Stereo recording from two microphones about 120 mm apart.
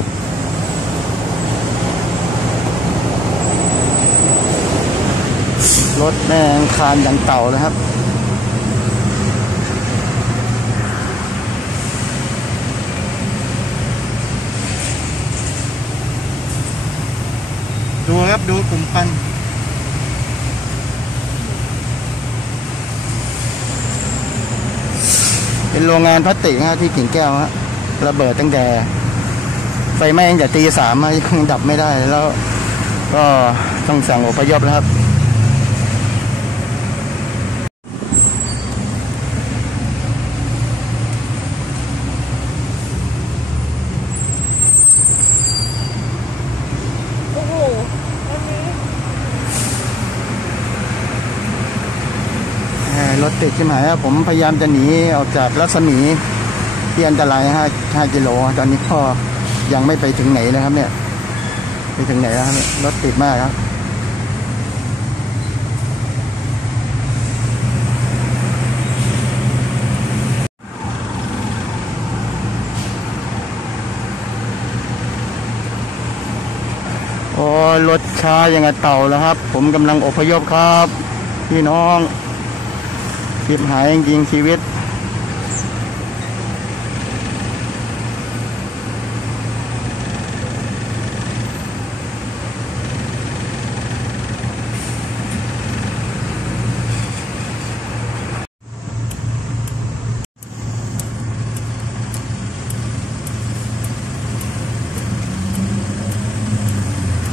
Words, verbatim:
รถแดงคานอย่างเต่านะครับดูครับดูกลุ่มควันเป็นโรงงานพลาสติกนะที่กิ่งแก้วฮะระเบิดตั้งแต่ไฟไหม้ตั้งแต่ตีสามยังดับไม่ได้แล้วก็ต้องสั่งอพยพแล้วครับรถติดใช่ไหมครับผมพยายามจะหนีออกจากรัศมีที่อันตรายห้าห้ากิโลตอนนี้ก็ยังไม่ไปถึงไหนเลยครับเนี่ยไปถึงไหนแล้วครับรถติดมากครับโอ้รถช้าอย่างกับเต่าแล้วครับผมกำลังอพยพครับพี่น้องชีวิตหายจริงๆชีวิต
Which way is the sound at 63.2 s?
35° left (ahead or behind).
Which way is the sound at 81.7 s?
30° left (ahead or behind).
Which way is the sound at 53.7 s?
45° left (ahead or behind).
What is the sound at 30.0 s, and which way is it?
Speech, 55° left (ahead or behind).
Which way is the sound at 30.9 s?
40° left (ahead or behind).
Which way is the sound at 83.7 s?
45° left (ahead or behind).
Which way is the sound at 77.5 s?
45° left (ahead or behind).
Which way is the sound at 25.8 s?
50° left (ahead or behind).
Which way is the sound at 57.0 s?
40° left (ahead or behind).